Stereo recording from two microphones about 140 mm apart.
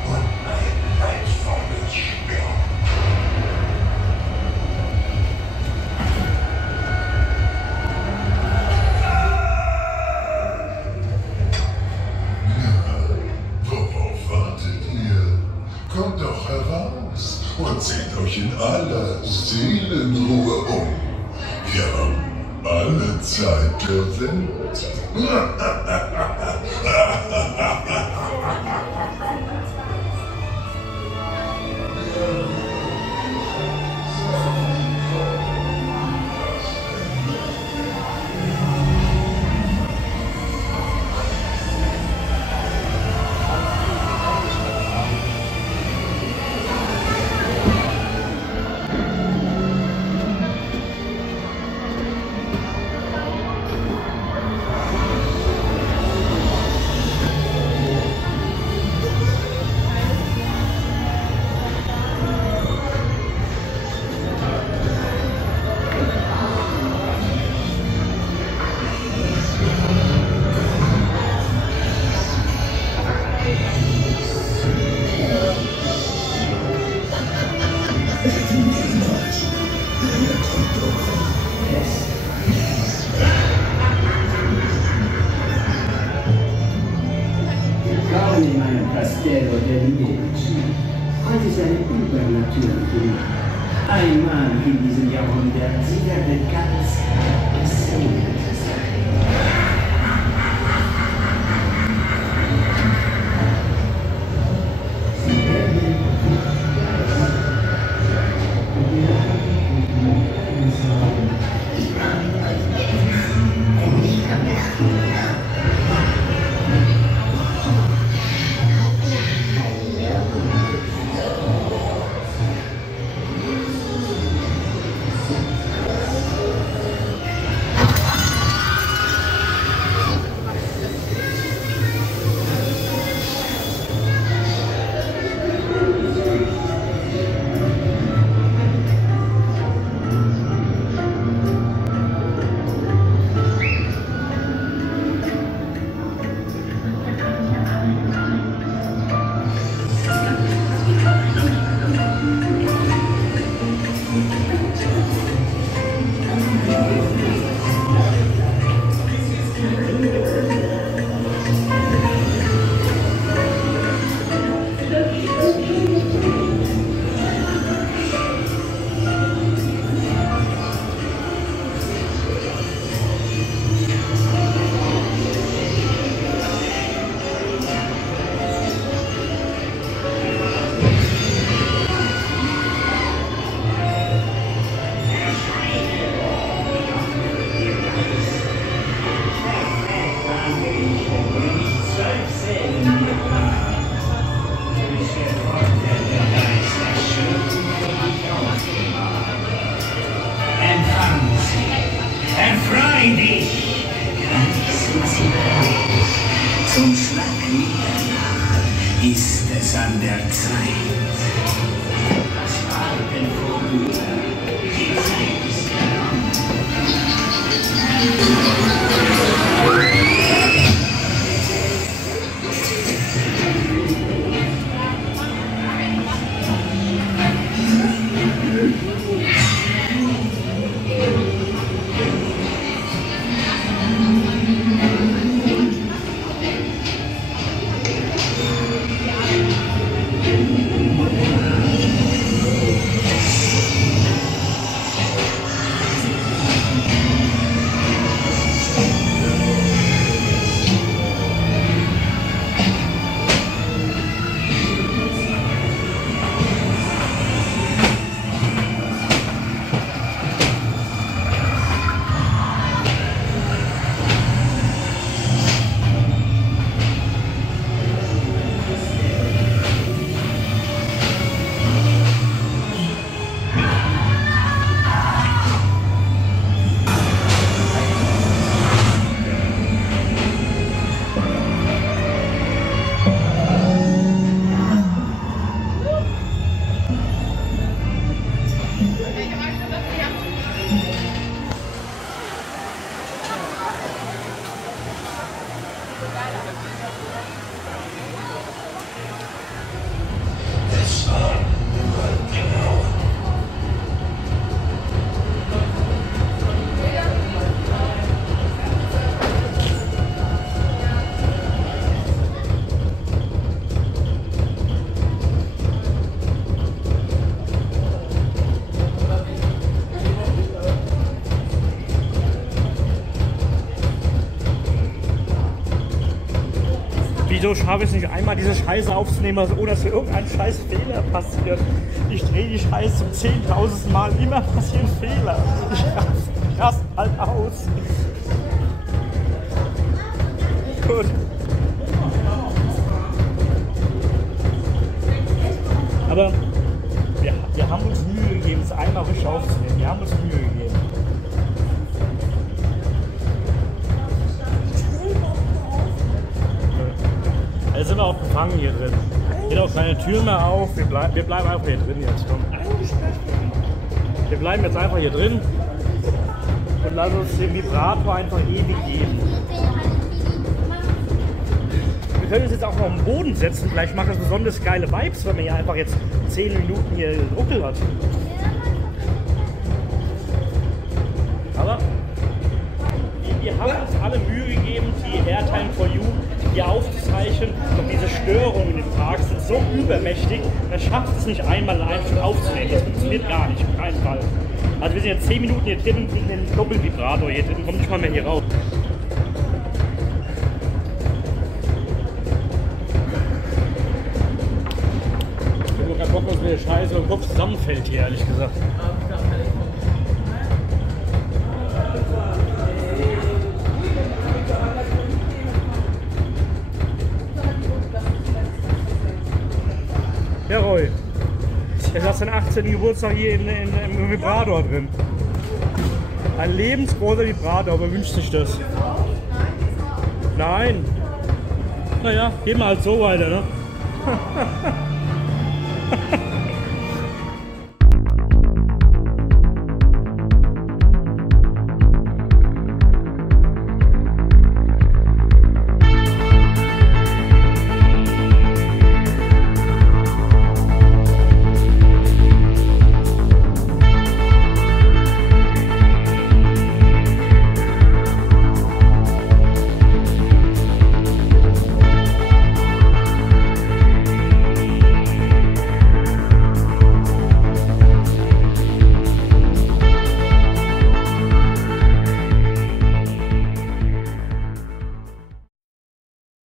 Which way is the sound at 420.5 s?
20° right (ahead or behind).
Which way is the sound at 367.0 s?
20° right (ahead or behind).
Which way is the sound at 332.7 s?
Centre (ahead or behind).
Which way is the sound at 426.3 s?
20° right (ahead or behind).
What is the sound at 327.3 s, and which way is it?
Speech, 5° right (ahead or behind).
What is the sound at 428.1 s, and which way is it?
Speech, 45° right (ahead or behind).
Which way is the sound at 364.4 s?
15° right (ahead or behind).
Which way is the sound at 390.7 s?
5° left (ahead or behind).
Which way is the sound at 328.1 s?
25° right (ahead or behind).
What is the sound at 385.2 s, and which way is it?
Music, 5° left (ahead or behind).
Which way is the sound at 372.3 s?
20° right (ahead or behind).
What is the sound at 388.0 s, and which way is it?
Speech, 5° left (ahead or behind).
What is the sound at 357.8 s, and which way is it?
Speech, 45° right (ahead or behind).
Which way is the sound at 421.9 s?
25° right (ahead or behind).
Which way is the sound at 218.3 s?
Centre (ahead or behind).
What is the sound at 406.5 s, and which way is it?
Speech, 45° right (ahead or behind).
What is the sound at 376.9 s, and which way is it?
A man's voice, 20° right (ahead or behind).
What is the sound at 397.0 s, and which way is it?
Speech, centre (ahead or behind).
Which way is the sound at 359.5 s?
45° right (ahead or behind).